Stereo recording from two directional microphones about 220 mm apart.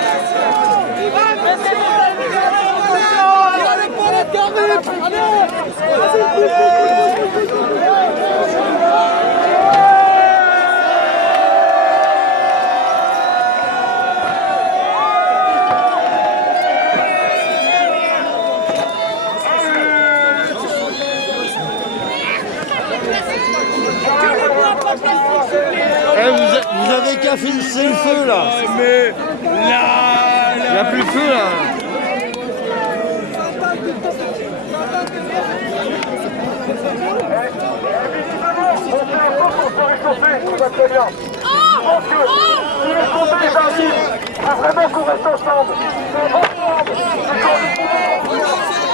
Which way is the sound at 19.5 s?
40° left (ahead or behind).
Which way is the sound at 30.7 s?
Centre (ahead or behind).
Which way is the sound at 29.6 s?
45° left (ahead or behind).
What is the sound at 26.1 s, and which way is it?
Run, 5° right (ahead or behind).